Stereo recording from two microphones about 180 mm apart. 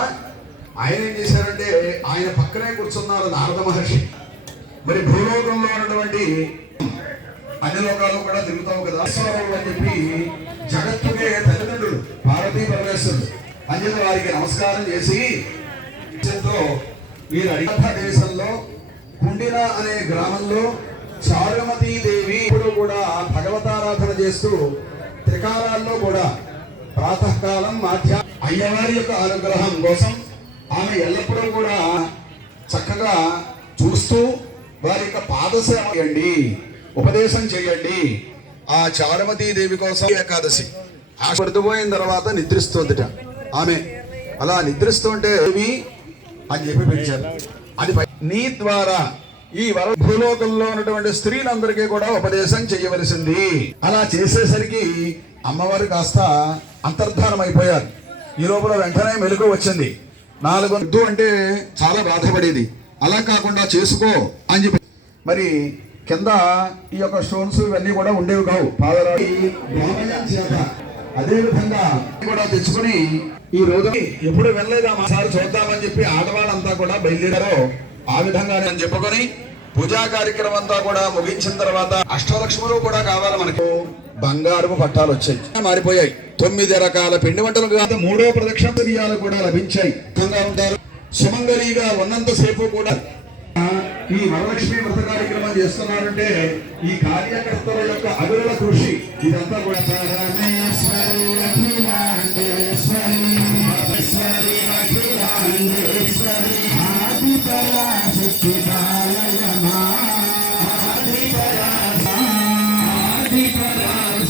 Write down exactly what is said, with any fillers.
ఆయన ఏం చేశారంటే ఆయన పక్కనే కూర్చున్నారు నారద మహర్షి. మరి భూలోకంలో ఉన్నటువంటి అన్ని లోకాల్లో కూడా తిరుగుతావు కదా అని చెప్పి జగత్తుకే తల్లిదండ్రులు పార్వతీ పరమేశ్వరుడు అని చెప్పి వారికి నమస్కారం చేసి ఈ అడిగ దేశంలో కుండిన అనే గ్రామంలో చారుమతీ దేవి ఇప్పుడు కూడా భగవతారాధన చేస్తూ త్రికాలాల్లో కూడా ప్రాతకాలం మాధ్య అయ్యవారి యొక్క అనుగ్రహం కోసం ఆమె ఎల్లప్పుడూ కూడా చక్కగా చూస్తూ వారి యొక్క పాదసేవ చేయండి, ఉపదేశం చేయండి. ఆ చారుమతీ దేవి కోసం ఏకాదశి పడుతుపోయిన తర్వాత నిద్రిస్తుందిట ఆమె. అలా నిద్రిస్తుంటే దేవి అని చెప్పి పిలిచారు. అది నీ ద్వారా ఈ వర భూలోకంలో ఉన్నటువంటి స్త్రీలందరికీ కూడా ఉపదేశం చేయవలసింది. అలా చేసేసరికి అమ్మవారు కాస్త అంతర్ధానం అయిపోయారు. ఈ లోపల వెంటనే మెలకు వచ్చింది. నాలుగు వద్దు అంటే చాలా బాధపడేది. అలా కాకుండా చేసుకో అని చెప్పి మరి కింద ఈ యొక్క స్టోన్స్ ఇవన్నీ కూడా ఉండేవి కావు. పాదరాయి అదే విధంగా కూడా తెచ్చుకుని ఈ రోజు ఎప్పుడు వెళ్ళలేదా మాసారి చూద్దామని చెప్పి ఆడవాళ్ళంతా కూడా బయలుదేరారో ఆ విధంగా నేను చెప్పుకొని పూజా కార్యక్రమం అంతా కూడా ముగించిన తర్వాత అష్టలక్ష్ములు కూడా కావాలి మనకు. బంగారు పట్టాలు వచ్చాయి, మారిపోయాయి. తొమ్మిది రకాల పిండి వంటలు కాదు మూడో ప్రదక్షిణ బియ్యాలు కూడా లభించాయి. ఉంటారు సుమంగళిగా ఉన్నంతసేపు కూడా ఈ వరలక్ష్మి వ్రత కార్యక్రమం చేస్తున్నారంటే ఈ కార్యకర్తల యొక్క అవిరళ కృషి ఇదంతా కూడా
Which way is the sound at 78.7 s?
30° left (ahead or behind).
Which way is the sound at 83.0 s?
20° left (ahead or behind).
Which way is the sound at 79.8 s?
15° left (ahead or behind).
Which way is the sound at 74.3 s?
45° right (ahead or behind).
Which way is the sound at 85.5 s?
30° left (ahead or behind).